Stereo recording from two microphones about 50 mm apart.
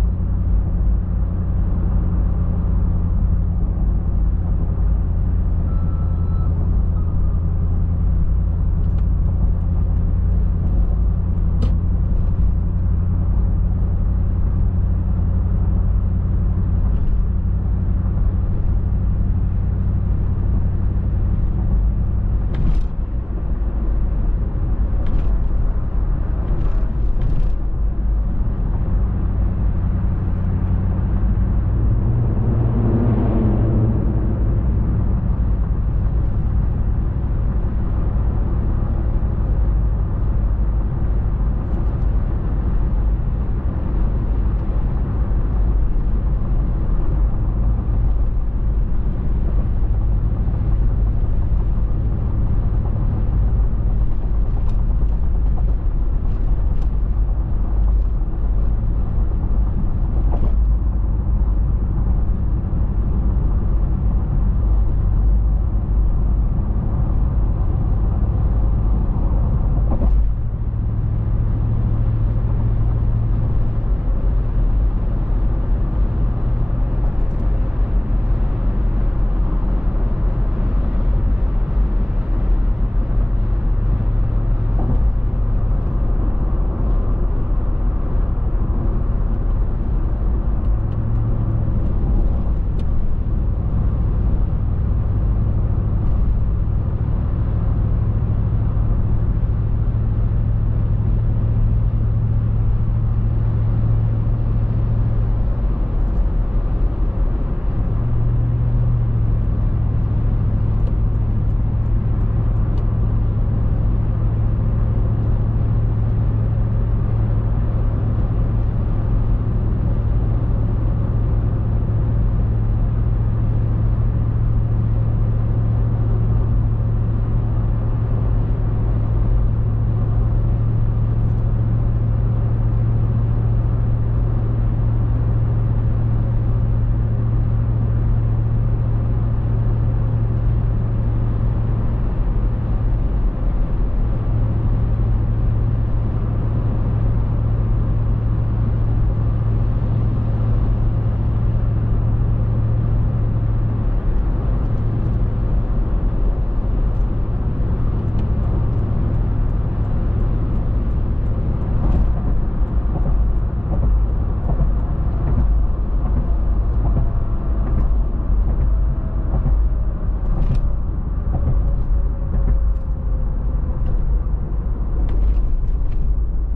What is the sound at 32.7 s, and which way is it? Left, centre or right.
Vehicle, centre.